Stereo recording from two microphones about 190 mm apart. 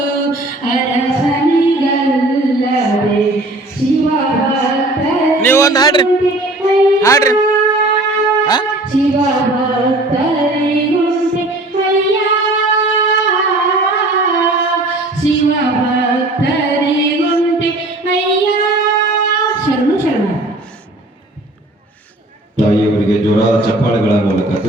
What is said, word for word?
ನೀವು ಒಂದು ಹಾಡ್ರಿ ಹಾಡ್ರಿ ತಾಯಿಯವರಿಗೆ ಜೋರಾದ ಚಪ್ಪಾಳೆಗಳ ಮೂಲಕ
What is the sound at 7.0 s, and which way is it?
Music, 15° left (ahead or behind).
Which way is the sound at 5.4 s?
15° left (ahead or behind).